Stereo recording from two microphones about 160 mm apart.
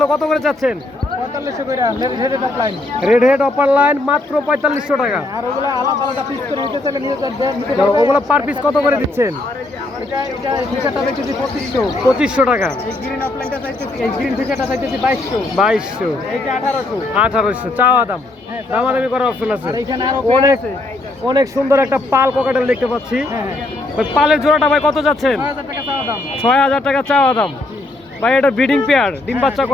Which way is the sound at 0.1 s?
Centre (ahead or behind).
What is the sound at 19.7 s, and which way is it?
Speech, 25° right (ahead or behind).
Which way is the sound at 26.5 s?
5° left (ahead or behind).